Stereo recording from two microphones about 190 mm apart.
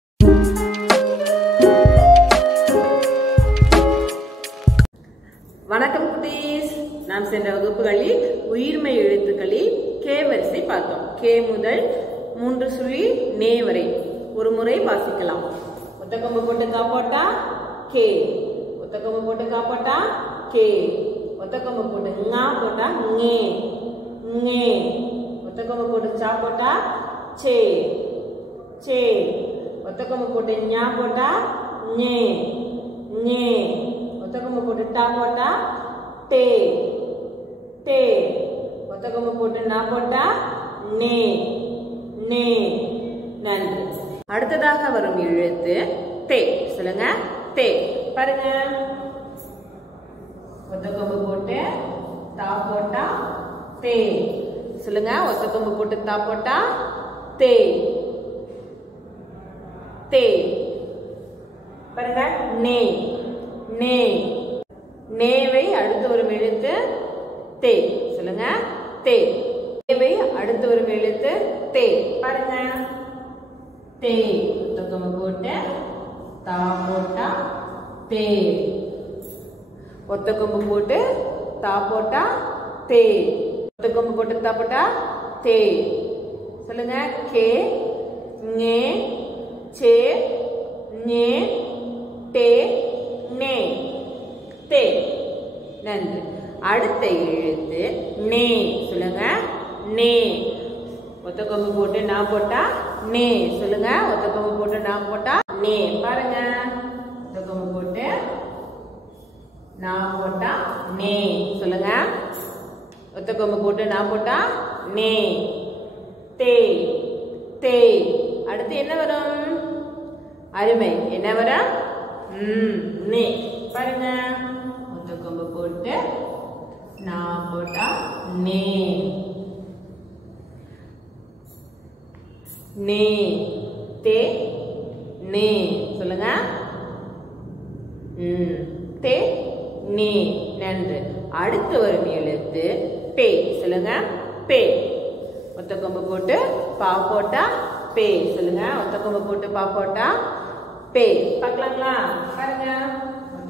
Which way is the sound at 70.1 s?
Centre (ahead or behind).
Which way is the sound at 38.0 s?
Centre (ahead or behind).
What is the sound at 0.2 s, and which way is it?
Music, centre (ahead or behind).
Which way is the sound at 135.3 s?
Centre (ahead or behind).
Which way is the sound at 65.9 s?
Centre (ahead or behind).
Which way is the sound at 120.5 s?
Centre (ahead or behind).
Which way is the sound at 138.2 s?
5° left (ahead or behind).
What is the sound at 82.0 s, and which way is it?
Speech, 10° left (ahead or behind).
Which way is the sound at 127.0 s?
Centre (ahead or behind).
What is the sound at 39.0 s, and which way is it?
A woman's voice, 15° right (ahead or behind).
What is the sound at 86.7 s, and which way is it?
Speech, 10° left (ahead or behind).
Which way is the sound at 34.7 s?
20° right (ahead or behind).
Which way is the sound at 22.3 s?
20° right (ahead or behind).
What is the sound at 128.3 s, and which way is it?
A woman's voice, centre (ahead or behind).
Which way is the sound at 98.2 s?
15° left (ahead or behind).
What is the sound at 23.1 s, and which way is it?
A woman's voice, 20° right (ahead or behind).